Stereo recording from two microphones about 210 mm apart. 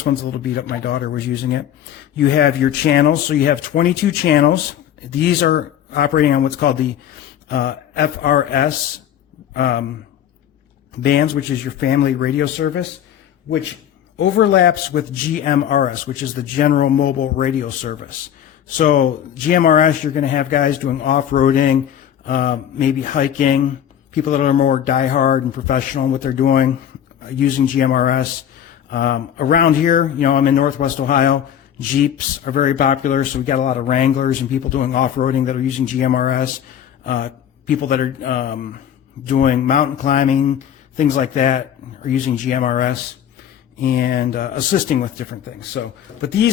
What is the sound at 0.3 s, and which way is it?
Speech, 50° left (ahead or behind).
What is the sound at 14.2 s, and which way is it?
Speech, 55° left (ahead or behind).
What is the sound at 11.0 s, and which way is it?
Speech, 45° left (ahead or behind).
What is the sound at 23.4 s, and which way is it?
A man's voice, 40° left (ahead or behind).